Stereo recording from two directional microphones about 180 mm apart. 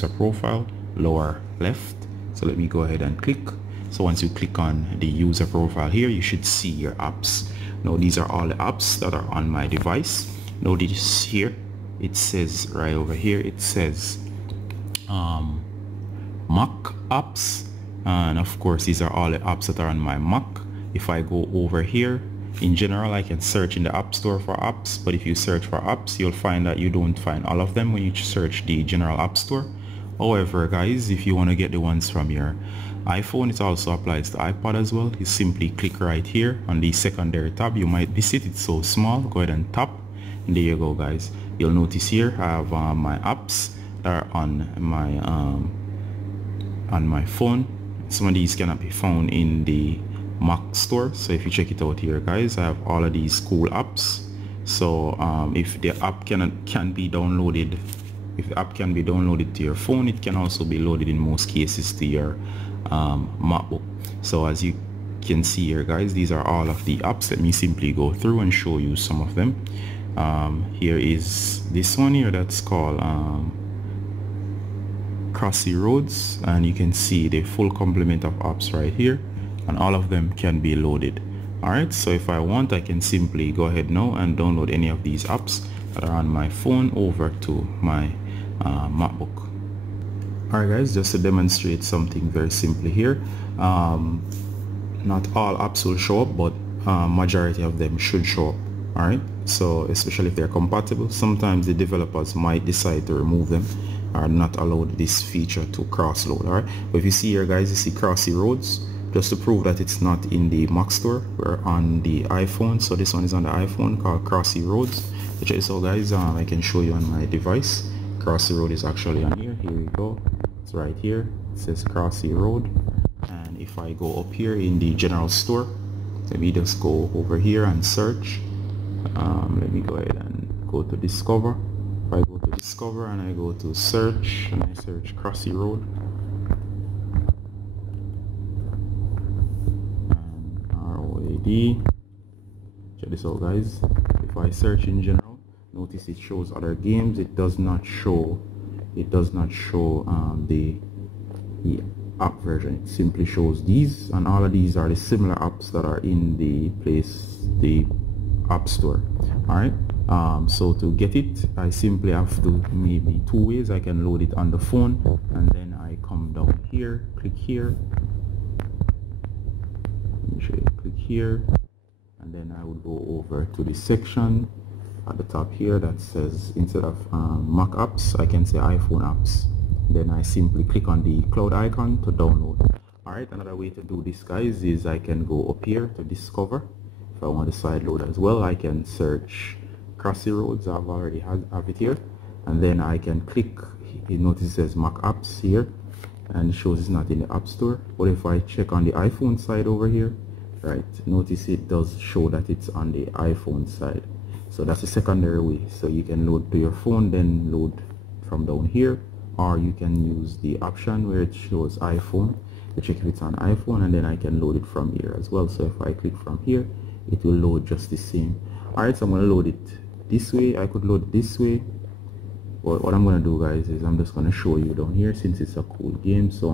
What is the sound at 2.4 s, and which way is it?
Speech, 25° right (ahead or behind).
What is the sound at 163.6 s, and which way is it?
Speech, 20° left (ahead or behind).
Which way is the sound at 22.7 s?
Centre (ahead or behind).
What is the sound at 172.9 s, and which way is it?
Speech, 30° left (ahead or behind).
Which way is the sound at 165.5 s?
10° left (ahead or behind).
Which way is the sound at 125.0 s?
10° left (ahead or behind).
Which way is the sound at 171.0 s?
Centre (ahead or behind).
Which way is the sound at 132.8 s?
Centre (ahead or behind).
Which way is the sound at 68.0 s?
Centre (ahead or behind).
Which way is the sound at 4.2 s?
5° right (ahead or behind).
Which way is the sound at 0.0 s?
10° right (ahead or behind).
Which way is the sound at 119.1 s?
15° left (ahead or behind).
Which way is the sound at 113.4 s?
5° left (ahead or behind).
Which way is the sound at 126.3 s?
Centre (ahead or behind).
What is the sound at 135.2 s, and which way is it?
Speech, centre (ahead or behind).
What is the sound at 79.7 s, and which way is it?
Speech, 20° left (ahead or behind).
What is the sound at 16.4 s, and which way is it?
Speech, centre (ahead or behind).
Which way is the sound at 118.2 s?
25° left (ahead or behind).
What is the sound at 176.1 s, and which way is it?
Speech, 15° left (ahead or behind).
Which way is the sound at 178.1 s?
15° left (ahead or behind).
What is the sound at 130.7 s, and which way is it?
Speech, centre (ahead or behind).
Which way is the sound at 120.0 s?
30° left (ahead or behind).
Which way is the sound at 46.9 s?
Centre (ahead or behind).